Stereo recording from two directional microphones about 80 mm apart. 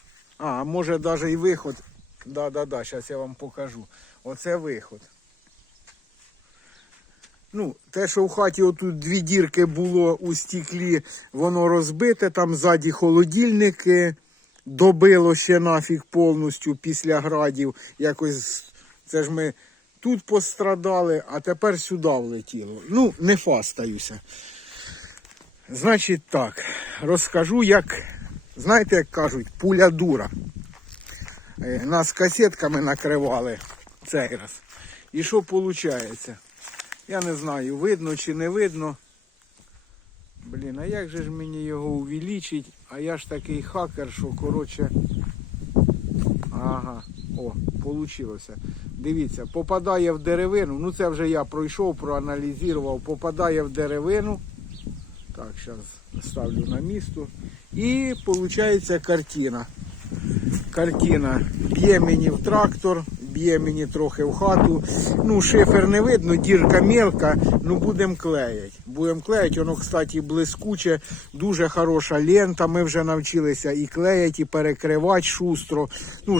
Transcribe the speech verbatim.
А, може навіть і виход. Да-да-да, зараз я вам покажу. Оце виход. Ну, те, що в хаті отут дві дірки було у стеклі, воно розбите, там ззаді холодильники, добило ще нафіг повністю після градів. Якось, це ж ми тут пострадали, а тепер сюди влетіло. Ну, не фастаюся. Значить так, розкажу, як, знаєте, як кажуть, пуля дура. Нас касетками накривали цей раз. І що виходить? Я не знаю, видно чи не видно. Блін, а як же ж мені його увеличить? А я ж такий хакер, що, коротше... Ага, о, вийшло. Дивіться, попадає в деревину. Ну це вже я пройшов, проаналізував. Попадає в деревину. Так, зараз ставлю на місто. І виходить картина. Картина. Б'є мені в трактор, б'є мені трохи в хату. Ну, шифер не видно, дірка мелка, ну будемо клеїти. Будемо клеїти, воно, кстати, блискуче, дуже хороша лента. Ми вже навчилися і клеїти, і перекривати шустро. Ну,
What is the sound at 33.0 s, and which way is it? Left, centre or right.
Speech, right.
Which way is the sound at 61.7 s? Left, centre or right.
Right.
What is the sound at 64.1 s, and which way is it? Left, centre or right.
Speech, centre.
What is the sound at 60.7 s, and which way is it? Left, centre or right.
Speech, centre.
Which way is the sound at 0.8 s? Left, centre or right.
Centre.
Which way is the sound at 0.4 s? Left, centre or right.
Centre.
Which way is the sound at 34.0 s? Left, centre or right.
Right.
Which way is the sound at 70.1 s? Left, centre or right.
Right.